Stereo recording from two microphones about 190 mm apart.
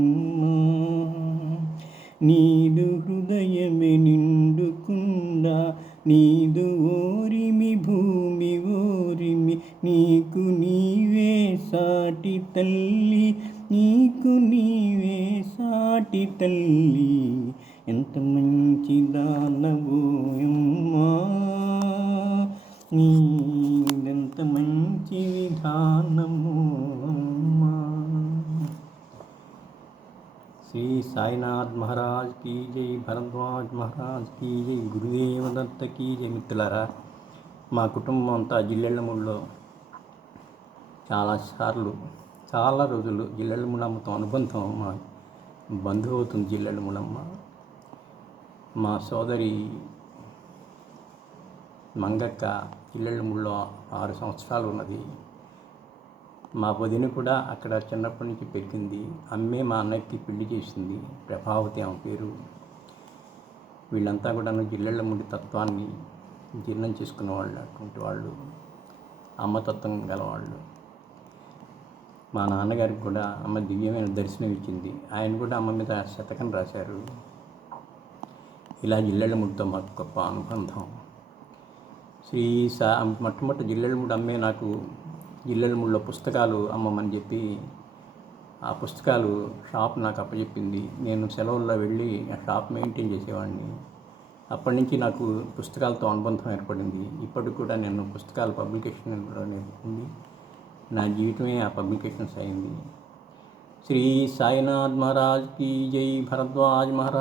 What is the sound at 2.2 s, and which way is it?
Mantra, 30° left (ahead or behind).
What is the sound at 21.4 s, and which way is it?
Mantra, 40° left (ahead or behind).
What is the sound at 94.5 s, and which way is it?
Speech, 25° left (ahead or behind).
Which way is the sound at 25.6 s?
25° left (ahead or behind).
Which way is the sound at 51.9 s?
25° left (ahead or behind).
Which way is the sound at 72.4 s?
25° left (ahead or behind).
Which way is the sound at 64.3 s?
25° left (ahead or behind).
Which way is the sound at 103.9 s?
25° left (ahead or behind).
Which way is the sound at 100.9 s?
25° left (ahead or behind).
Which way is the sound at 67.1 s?
20° left (ahead or behind).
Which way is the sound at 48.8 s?
25° left (ahead or behind).